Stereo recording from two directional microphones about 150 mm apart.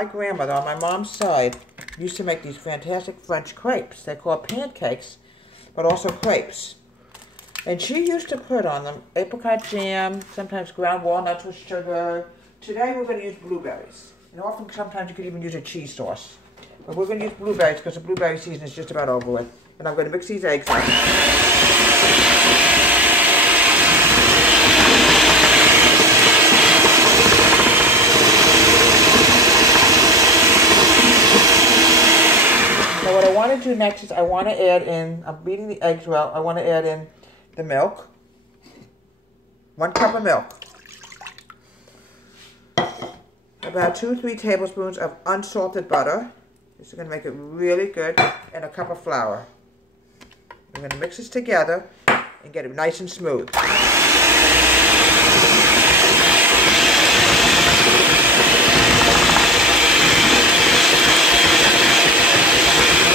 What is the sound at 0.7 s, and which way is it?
Speech, 35° left (ahead or behind).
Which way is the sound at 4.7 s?
25° left (ahead or behind).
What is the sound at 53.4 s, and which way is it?
Vacuum cleaner, 20° right (ahead or behind).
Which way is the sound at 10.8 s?
20° left (ahead or behind).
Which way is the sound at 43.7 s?
20° left (ahead or behind).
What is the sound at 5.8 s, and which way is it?
Speech, 45° left (ahead or behind).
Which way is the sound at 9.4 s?
5° left (ahead or behind).